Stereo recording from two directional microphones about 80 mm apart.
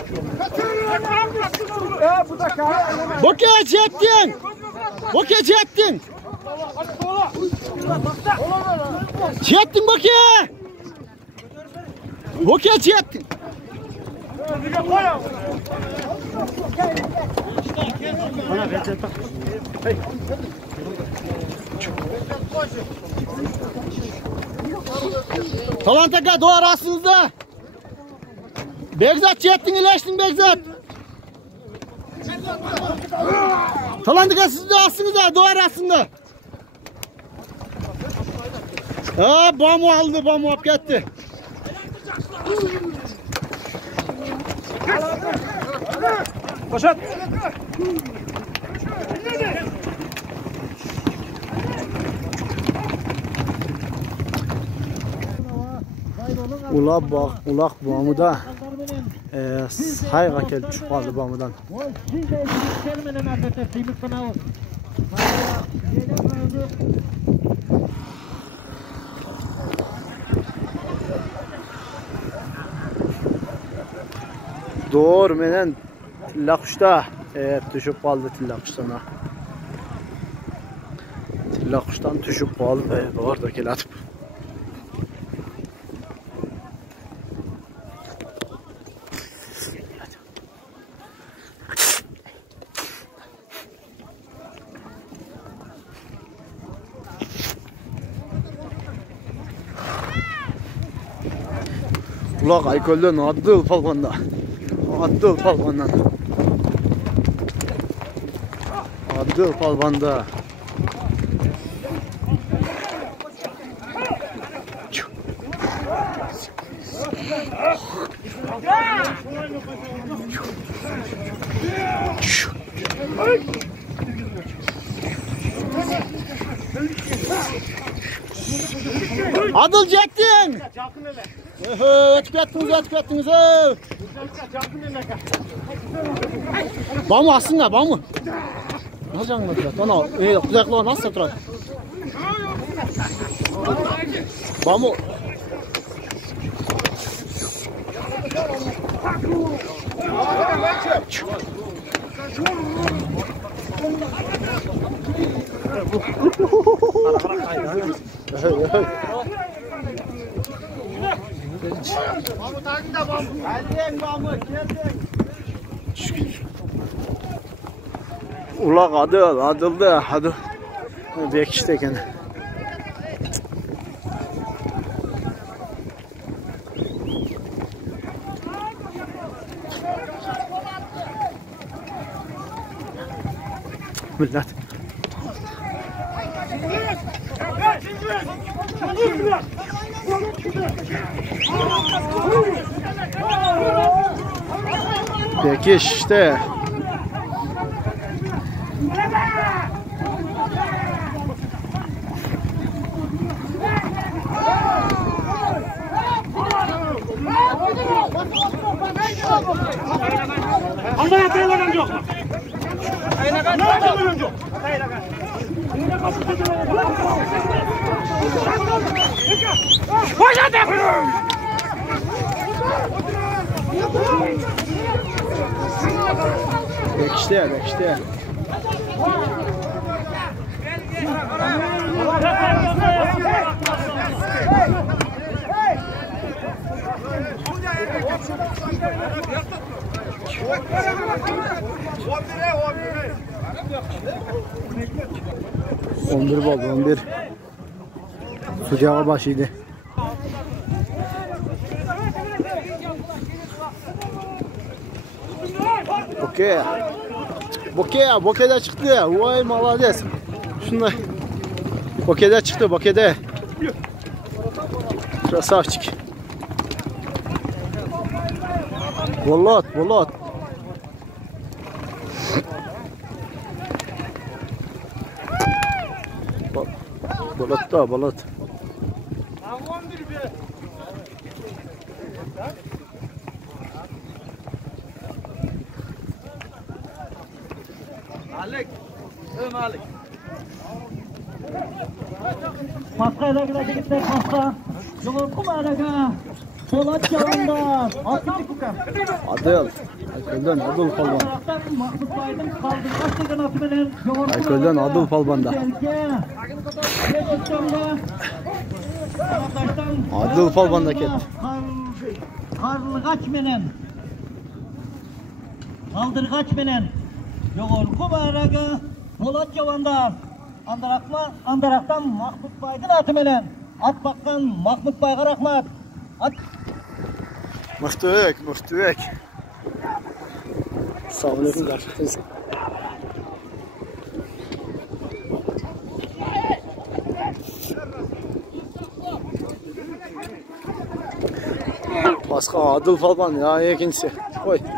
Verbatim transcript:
Bu geç ettin. Bu geç ettin. Çettin bu ki. Bu geç ettin. Talantaka doğru arasınızda. Begzat çettin iyileştin Begzat. Talantaka siz de aslınızda doğru arasında. Aa bamu aldı bamu hop gitti. Koşat. Ula bak, ulak bağımıda e, sayga kelip çıkardı bağımıdan. Doğru menen tillakuşta e, düşüp kaldı tillakuştana. Tillakuştan düşüp kaldı ve doğru da gelatıp. Ulak Aykol'dan attı palvanda. Attı palvandan. Attı palvanda. Adıl Cettin. Ötüp yattınız, ötüp yattınız. Bağımı assın da, bağımı. Nasıl canım durat? Ona kuzaklığa nasıl durat? Bağımı. Bağımı takip de bağımı. Geldim bağımı, geldim. Ulak adıl, adıldı, adıl. Bekişteyken. ملات بكشته Allah atayla yok. Ne yapalım yok? Hoca de. Bekişte, bekişte. on bir oldu, on bir. Sıcağı başıydı. Okey. Bokeh, Bokeh'de çıktı. Vay malades. Şunlar. Bokeh'de çıktı, Bokeh'de. Krasavçik. Bolot, bolot. Bolot da, bolot. Malik, ey Malik. Paskayla gidecekler pasta. Yolun kumaraga. Polat yolunda. Atlı kuka. Adıl. Aykol'dan Adıl Palban. Aykol'dan Adıl Palban'da. Adıl Palban'da ket. Karlıgaç menen. Kaldırgaç menen. Yolun kumaraga. Polat yolunda. Andarakma, Andarak'tan Mahmut Bay'ın atı menen. At bakkan Mahmut Bay'a rahmat. At. Muhtuvek, muhtuvek. Sağ olasınlar. Başka Adıl Palban ya ikincisi. Oy.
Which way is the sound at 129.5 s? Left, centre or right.
Right.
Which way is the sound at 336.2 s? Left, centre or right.
Left.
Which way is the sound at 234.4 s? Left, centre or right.
Left.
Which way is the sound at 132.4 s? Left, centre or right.
Right.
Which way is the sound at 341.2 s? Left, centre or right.
Left.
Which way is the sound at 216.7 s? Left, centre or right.
Right.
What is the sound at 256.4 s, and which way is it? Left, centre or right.
Speech, right.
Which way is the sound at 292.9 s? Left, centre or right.
Centre.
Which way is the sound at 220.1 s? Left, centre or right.
Centre.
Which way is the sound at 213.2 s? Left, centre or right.
Centre.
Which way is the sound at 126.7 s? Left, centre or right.
Left.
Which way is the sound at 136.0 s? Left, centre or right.
Left.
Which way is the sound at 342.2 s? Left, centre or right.
Left.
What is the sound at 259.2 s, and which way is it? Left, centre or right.
Speech, right.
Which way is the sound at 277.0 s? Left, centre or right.
Right.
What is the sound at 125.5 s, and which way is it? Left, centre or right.
Livestock, left.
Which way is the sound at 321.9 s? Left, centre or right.
Left.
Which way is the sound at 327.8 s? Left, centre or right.
Left.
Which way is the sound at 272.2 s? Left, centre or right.
Right.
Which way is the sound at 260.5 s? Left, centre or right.
Centre.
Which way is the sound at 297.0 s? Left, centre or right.
Centre.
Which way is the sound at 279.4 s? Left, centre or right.
Centre.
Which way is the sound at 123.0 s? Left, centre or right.
Left.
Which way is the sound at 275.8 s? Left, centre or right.
Left.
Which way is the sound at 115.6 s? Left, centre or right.
Left.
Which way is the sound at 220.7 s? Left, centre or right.
Centre.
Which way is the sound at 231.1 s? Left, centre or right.
Left.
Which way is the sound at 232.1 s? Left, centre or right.
Centre.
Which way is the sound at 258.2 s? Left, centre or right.
Right.